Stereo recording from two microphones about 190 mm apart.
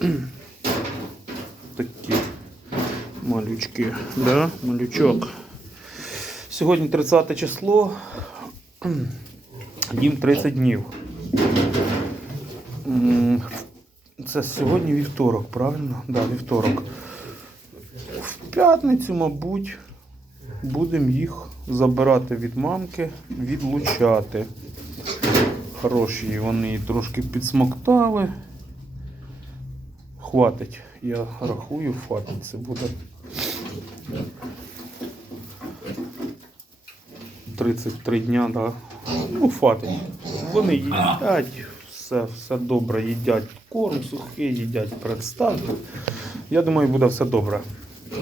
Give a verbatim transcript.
Такі малючки, да? Малючок. Сьогодні тридцяте число, їм тридцять днів. Це сьогодні вівторок, правильно? Так, да, вівторок. В п'ятницю, мабуть, будемо їх забирати від мамки, відлучати. Хороші вони трошки підсмоктали. Хватить, я рахую, хватить, це буде тридцять три дня, да. Ну, хватить. Вони їдять, все, все добре, їдять корм сухий, їдять представки. Я думаю, буде все добре.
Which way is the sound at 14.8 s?
Centre (ahead or behind).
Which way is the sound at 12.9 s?
Centre (ahead or behind).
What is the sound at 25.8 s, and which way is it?
Speech, 10° right (ahead or behind).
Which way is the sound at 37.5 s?
5° right (ahead or behind).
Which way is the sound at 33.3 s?
Centre (ahead or behind).